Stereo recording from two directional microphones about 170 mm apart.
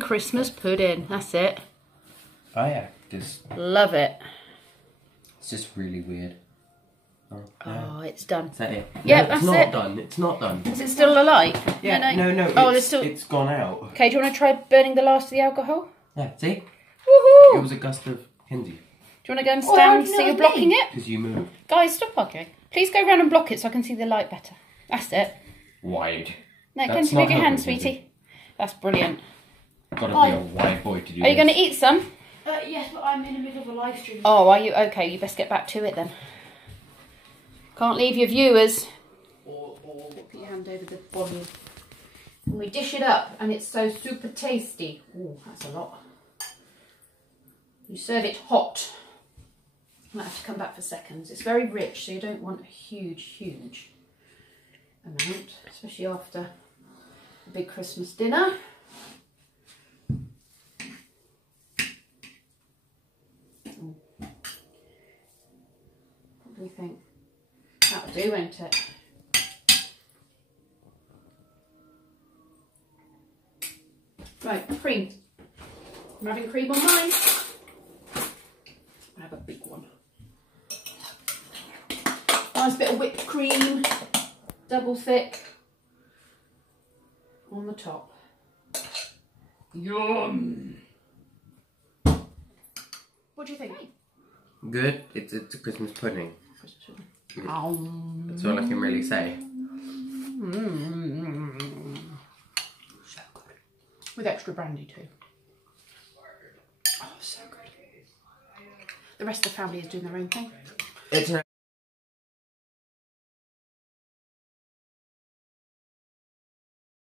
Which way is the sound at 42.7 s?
10° left (ahead or behind).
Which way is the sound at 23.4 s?
Centre (ahead or behind).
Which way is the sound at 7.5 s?
Centre (ahead or behind).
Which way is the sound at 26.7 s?
5° left (ahead or behind).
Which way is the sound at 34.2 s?
5° left (ahead or behind).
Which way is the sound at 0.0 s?
Centre (ahead or behind).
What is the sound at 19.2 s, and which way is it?
Speech, centre (ahead or behind).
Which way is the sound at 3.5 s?
Centre (ahead or behind).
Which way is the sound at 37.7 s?
Centre (ahead or behind).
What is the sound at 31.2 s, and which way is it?
A woman's voice, 5° left (ahead or behind).